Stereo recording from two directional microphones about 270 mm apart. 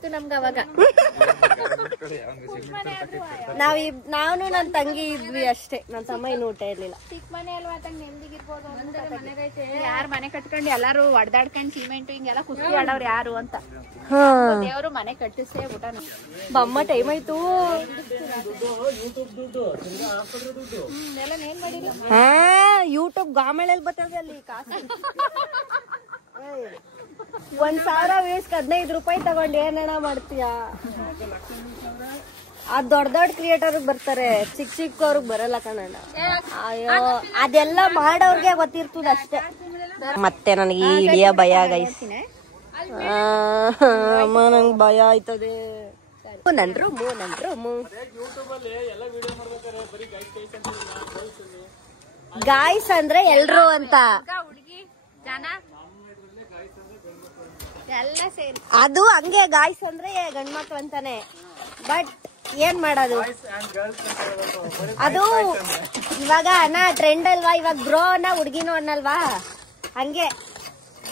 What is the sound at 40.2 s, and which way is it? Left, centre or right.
Speech, centre.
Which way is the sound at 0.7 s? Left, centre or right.
Right.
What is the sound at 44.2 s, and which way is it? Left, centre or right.
Speech, right.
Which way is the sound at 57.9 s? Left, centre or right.
Right.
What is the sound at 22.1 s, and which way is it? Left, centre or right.
Speech, right.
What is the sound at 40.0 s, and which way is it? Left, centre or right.
A woman's voice, centre.